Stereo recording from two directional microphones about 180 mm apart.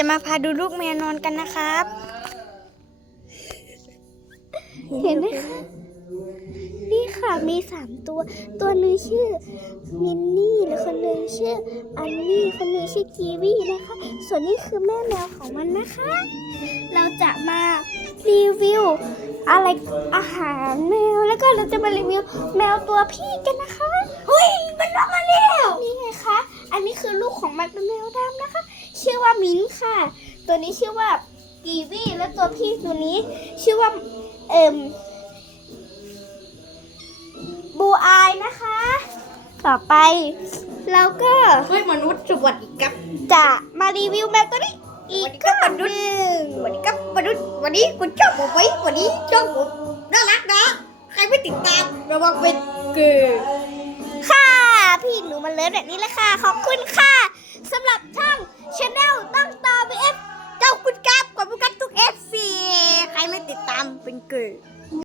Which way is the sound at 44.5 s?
40° left (ahead or behind).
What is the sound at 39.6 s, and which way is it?
A child's voice, 10° left (ahead or behind).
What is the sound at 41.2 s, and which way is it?
A child's voice, 35° left (ahead or behind).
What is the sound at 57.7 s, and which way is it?
A child's voice, 25° left (ahead or behind).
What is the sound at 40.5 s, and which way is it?
Child singing, 40° left (ahead or behind).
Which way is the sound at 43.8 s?
5° left (ahead or behind).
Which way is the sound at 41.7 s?
65° left (ahead or behind).